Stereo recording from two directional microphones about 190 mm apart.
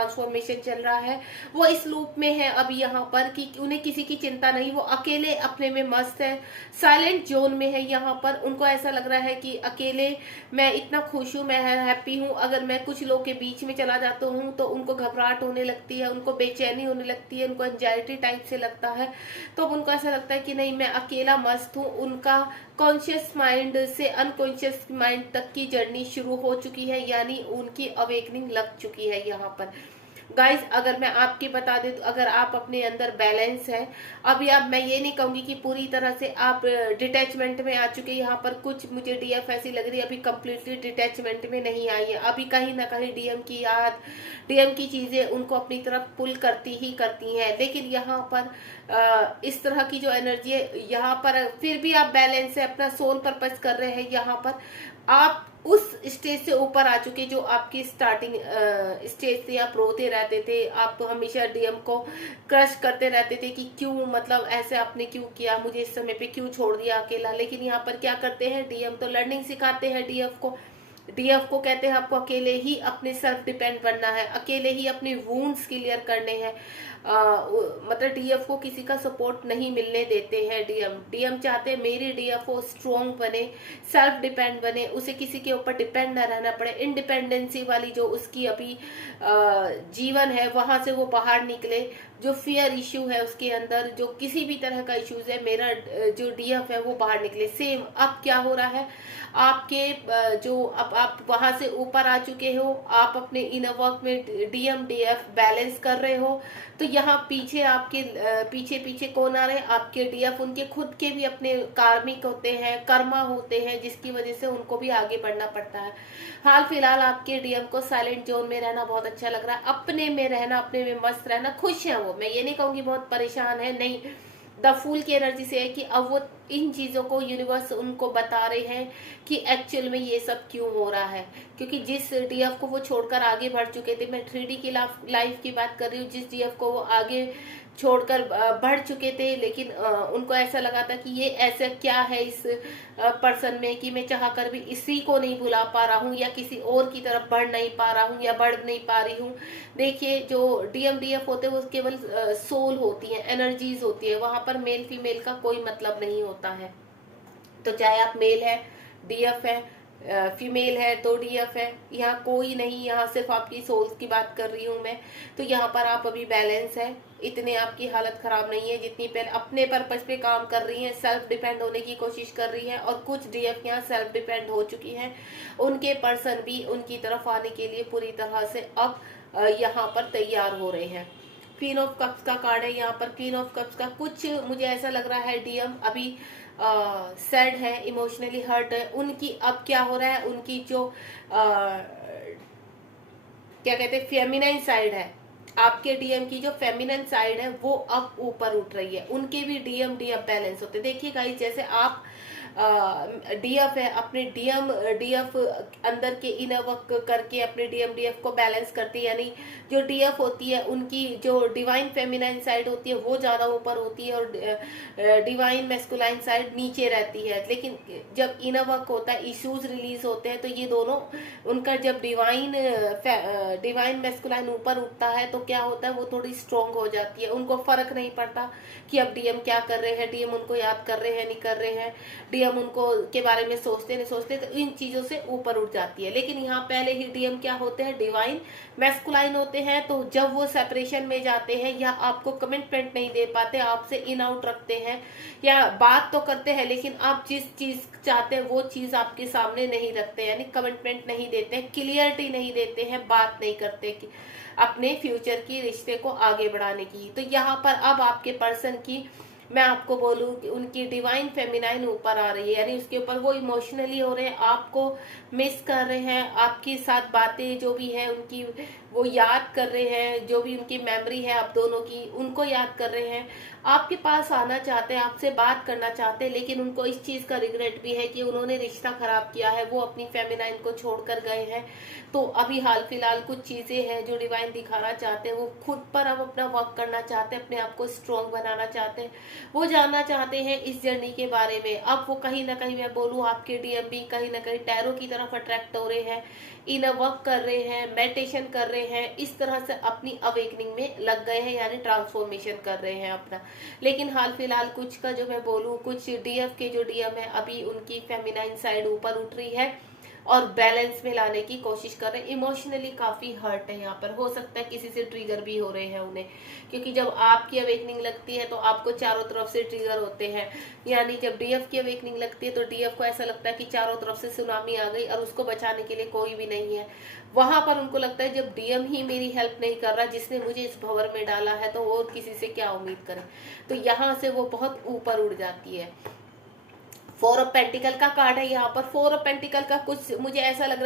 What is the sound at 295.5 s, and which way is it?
A woman's voice, 45° right (ahead or behind).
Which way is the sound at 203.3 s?
45° right (ahead or behind).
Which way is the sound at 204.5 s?
45° right (ahead or behind).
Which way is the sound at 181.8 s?
45° right (ahead or behind).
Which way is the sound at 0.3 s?
50° right (ahead or behind).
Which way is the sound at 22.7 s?
50° right (ahead or behind).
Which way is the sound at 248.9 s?
50° right (ahead or behind).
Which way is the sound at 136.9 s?
50° right (ahead or behind).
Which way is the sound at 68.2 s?
50° right (ahead or behind).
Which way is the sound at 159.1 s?
50° right (ahead or behind).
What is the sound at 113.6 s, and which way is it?
A woman's voice, 50° right (ahead or behind).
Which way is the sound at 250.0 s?
45° right (ahead or behind).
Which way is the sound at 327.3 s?
50° right (ahead or behind).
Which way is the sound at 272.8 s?
50° right (ahead or behind).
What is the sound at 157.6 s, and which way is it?
Speech, 50° right (ahead or behind).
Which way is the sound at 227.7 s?
50° right (ahead or behind).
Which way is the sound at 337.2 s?
45° right (ahead or behind).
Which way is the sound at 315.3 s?
50° right (ahead or behind).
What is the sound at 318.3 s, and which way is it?
A woman's voice, 50° right (ahead or behind).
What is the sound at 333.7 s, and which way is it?
A woman's voice, 50° right (ahead or behind).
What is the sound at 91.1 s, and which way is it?
A woman's voice, 50° right (ahead or behind).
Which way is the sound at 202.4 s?
50° right (ahead or behind).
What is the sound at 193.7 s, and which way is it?
A woman's voice, 45° right (ahead or behind).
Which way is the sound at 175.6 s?
50° right (ahead or behind).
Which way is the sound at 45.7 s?
50° right (ahead or behind).